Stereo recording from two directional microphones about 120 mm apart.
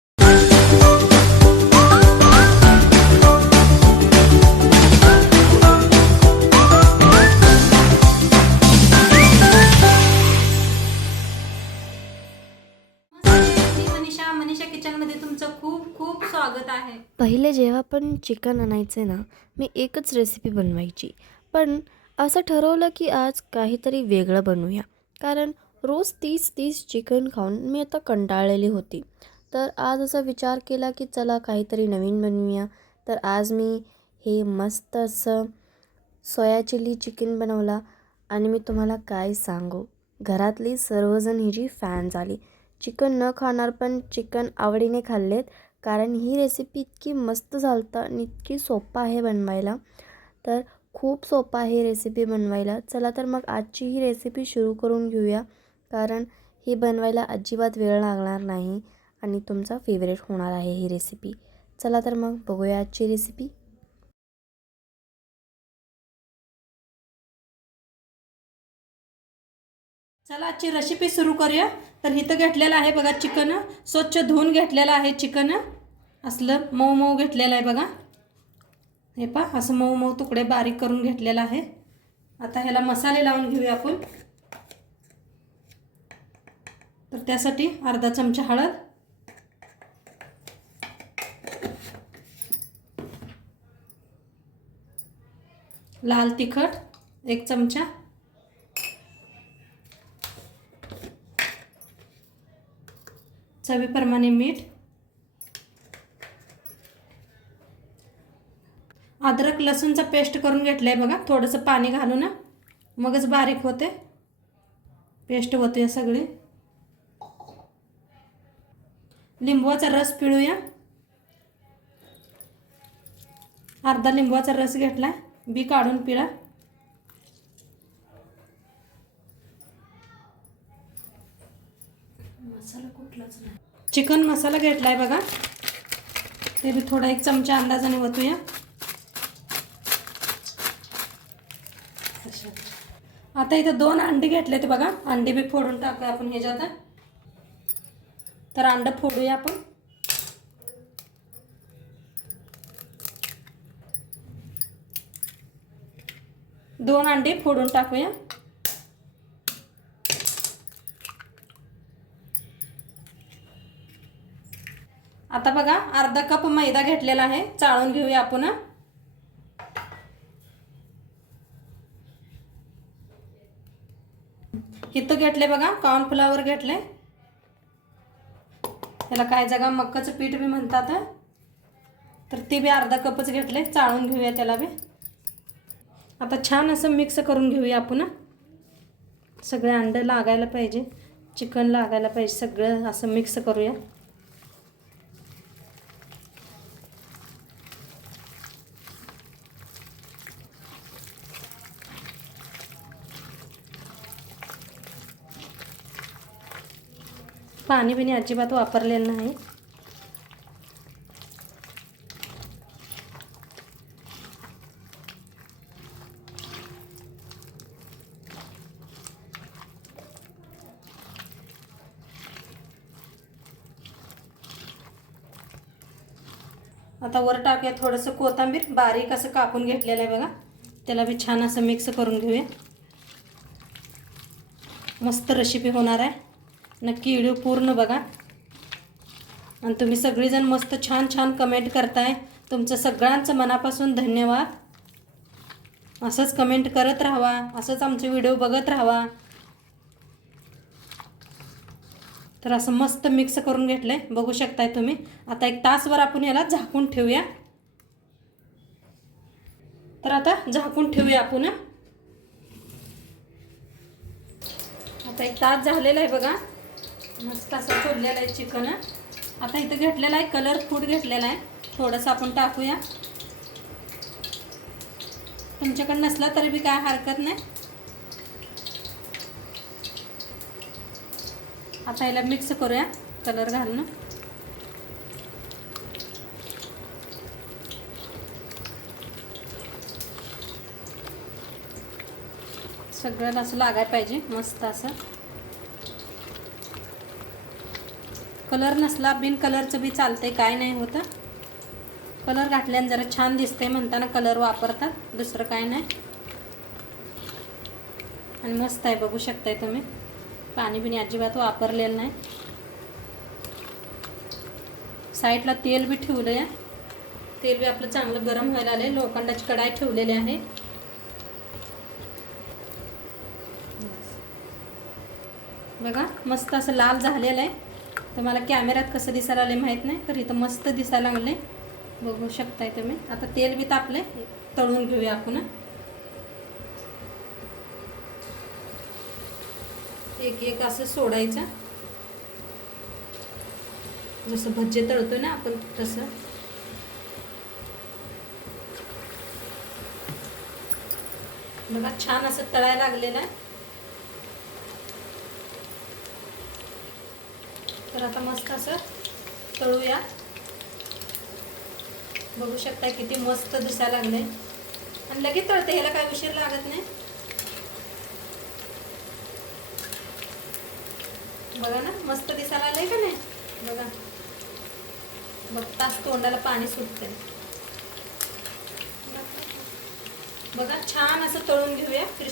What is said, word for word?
खूप खूप स्वागत आहे। पहिले जेव्हा पण चिकन आणायचे ना, मी एकच रेसिपी बनवायची, पण असं ठरवलं की आज काहीतरी वेगळं बनवूया, कारण रोज तीस तीस चिकन खाऊन मी आता कंटाळलेली होती। तर आज असा विचार केला की चला काहीतरी नवीन बनवूया। तर आज मी हे मस्त असं सोया चिली चिकन बनवला आणि मी तुम्हाला काय सांगू, घरातली सर्वजण हिची फॅन झाली। चिकन न खाणार पण चिकन आवडीने खाल्लेत, कारण ही रेसिपी इतकी मस्त झालता आणि इतकी सोपा आहे बनवायला। तर खूप सोपा आहे रेसिपी बनवायला। चला तर मग आजची ही रेसिपी सुरू करून घेऊया, कारण ही बनवायला अजिबात वेळ लागणार नाही आणि तुमचा फेवरेट होणार आहे ही रेसिपी। चला तर मग बघूया आजची रेसिपी। चला आजची रेसिपी सुरू करूया। तर इथं घेतलेलं आहे बघा चिकन, स्वच्छ धुवून घेतलेलं आहे चिकन, असलं मऊ मऊ घेतलेलं आहे बघा। हे पहा असं मऊ मऊ तुकडे बारीक करून घेतलेला आहे। आता ह्याला मसाले लावून घेऊया आपण। तर त्यासाठी अर्धा चमचा हळद, लाल तिखट एक चमचा, चवीप्रमाणे मीठ, अद्रक लसूणचा पेस्ट करून घेतलाय बघा, थोडंसं पाणी घालून मगच बारीक होते, पेस्ट होते सगळी। लिंबूचा रस पिळूया, अर्धा लिंबूचा रस घेतला, बी काढून पिळा। मसाला कुठलाच नाही, चिकन मसाला घेतलाय बघा, ते बी थोडा एक चमचा अंदाजाने वतूया। आता इथं दोन अंडे घेतलेत बघा, अंडे बी फोडून टाकूया आपण ह्याच्यात। तर अंडे फोडूया आपण। दोन अंडे फोडून टाकूया। आता बघा अर्धा कप मैदा घेतलेला आहे, चाळून घेऊया आपण। इथं घेतले बघा कॉर्नफ्लॉवर घेतले, त्याला काय जागा मक्काचं पीठ बी म्हणतात, तर ते बी अर्धा कपच घेतले, चाळून घेऊया त्याला बी। आता छान असं मिक्स करून घेऊया आपण। सगळे अंडे लागायला पाहिजे, चिकन लागायला पाहिजे, सगळं असं मिक्स करूया। पाणी बिणी अजिबात वापरलेलं नाही. आता वर टाकूया थोडंसं कोथिंबीर, बारीक असं कापून घेतलेलं आहे बघा. त्याला बी छान असं मिक्स करून घेऊया. मस्त रेसिपी होणार आहे. नक्की व्हिडिओ पूर्ण बघा. आणि तुम्ही सगळीजण मस्त छान छान कमेंट करताय. तुमचं सगळ्यांचं मनापासून धन्यवाद. असंच कमेंट करत राहावा, असंच आमचे व्हिडिओ बघत राहावा. तर असं मस्त मिक्स करून घेतलं आहे, बघू शकताय तुम्ही. आता एक तासभर आपण याला झाकून ठेवूया. तर आता झाकून ठेवूया आपण. आता एक तास झालेला आहे बघा. मस्त असं फोडलेलं आहे चिकन. आता इथं घेतलेला आहे कलर फूड घेतलेला आहे, थोडंसं आपण टाकूया. तुमच्याकडे नसला तरी बी काय हरकत नाही. आता याला मिक्स करूया कलर घालून. सगळ्याला असं लागायला पाहिजे मस्त असं. कलर नसला बिन कलरचं बी चालतंय, काय नाही होतं. कलर घातल्याने जरा छान दिसते म्हणताना कलर वापरतात, दुसरं काय नाही. आणि मस्त आहे, बघू शकताय तुम्ही. पाणी बिणी अजिबात वापरलेलं नाही. साईडला तेल बी ठेवलं आहे. तेल बी आपलं चांगलं गरम व्हायला आले. लोखंडाची कढाई ठेवलेली आहे. बघा मस्त असं लाल झालेलं आहे. तर मला कॅमेऱ्यात कसं दिसायला आले माहीत नाही, तर इथं मस्त दिसायला लागले, बघू शकताय तुम्ही. आता तेल बी तापले, तळून घेऊया आपण. एक एक असं सोडायचं, जसं भज्जे तळतो ना आपण तसं. बघा छान असं तळायला लागलेलं आहे. तर आता मस्त असं तळूया. बघू शकता किती मस्त दिसायला लागले. आणि लगेच तळते, ह्याला काय उशीर लागत नाही. बघा ना मस्त दिसायला आलंय का नाही. बघा बघताच तोंडाला पाणी सुटते. बघा छान असं तळून घेऊया.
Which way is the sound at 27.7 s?
50° right (ahead or behind).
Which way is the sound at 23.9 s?
90° right.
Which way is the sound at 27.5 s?
30° right (ahead or behind).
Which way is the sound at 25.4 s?
60° right (ahead or behind).